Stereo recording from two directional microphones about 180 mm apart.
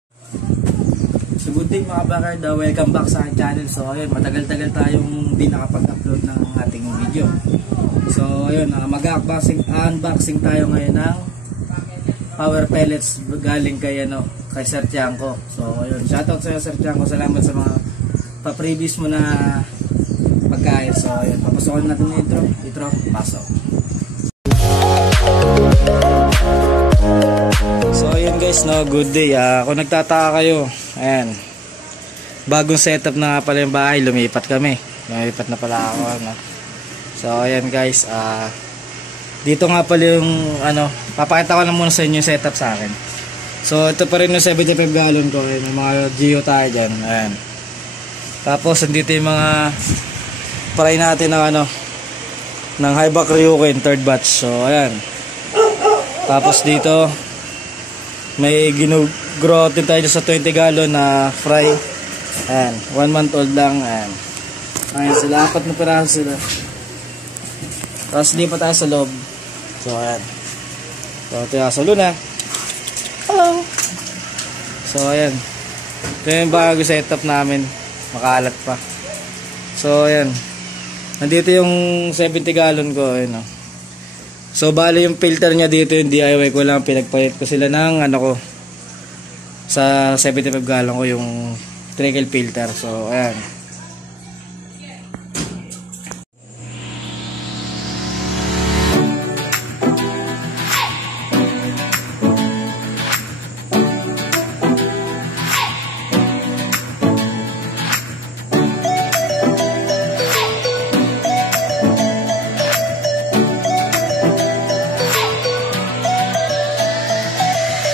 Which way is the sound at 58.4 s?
10° left (ahead or behind).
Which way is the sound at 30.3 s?
20° left (ahead or behind).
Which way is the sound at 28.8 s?
15° left (ahead or behind).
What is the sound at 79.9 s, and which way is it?
Speech, 15° left (ahead or behind).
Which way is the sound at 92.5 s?
10° left (ahead or behind).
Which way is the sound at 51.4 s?
5° right (ahead or behind).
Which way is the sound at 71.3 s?
Centre (ahead or behind).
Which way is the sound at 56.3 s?
5° left (ahead or behind).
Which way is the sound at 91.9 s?
30° left (ahead or behind).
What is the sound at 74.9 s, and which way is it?
Speech, 5° left (ahead or behind).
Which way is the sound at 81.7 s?
30° left (ahead or behind).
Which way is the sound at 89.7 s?
25° left (ahead or behind).